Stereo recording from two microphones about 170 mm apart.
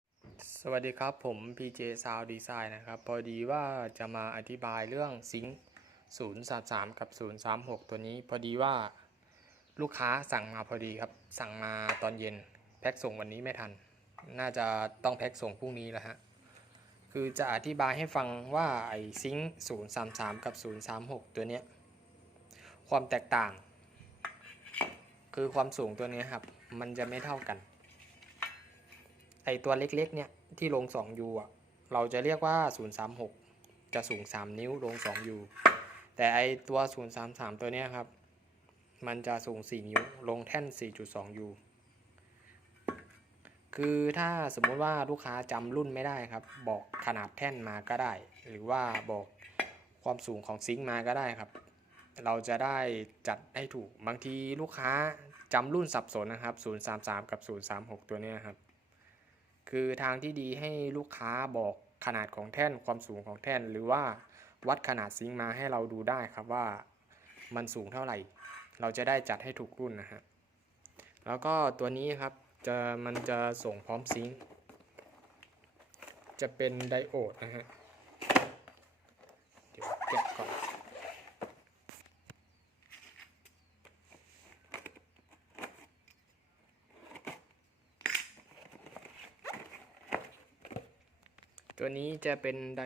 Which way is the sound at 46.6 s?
10° right (ahead or behind).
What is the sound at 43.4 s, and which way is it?
Speech, 10° right (ahead or behind).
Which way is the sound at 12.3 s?
5° right (ahead or behind).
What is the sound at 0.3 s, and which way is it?
Speech, 15° right (ahead or behind).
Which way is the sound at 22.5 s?
Centre (ahead or behind).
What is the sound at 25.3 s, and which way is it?
Speech, 5° right (ahead or behind).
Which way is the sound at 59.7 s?
10° right (ahead or behind).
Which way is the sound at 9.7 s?
15° right (ahead or behind).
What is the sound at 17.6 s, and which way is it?
Speech, centre (ahead or behind).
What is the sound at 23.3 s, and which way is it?
Speech, 5° right (ahead or behind).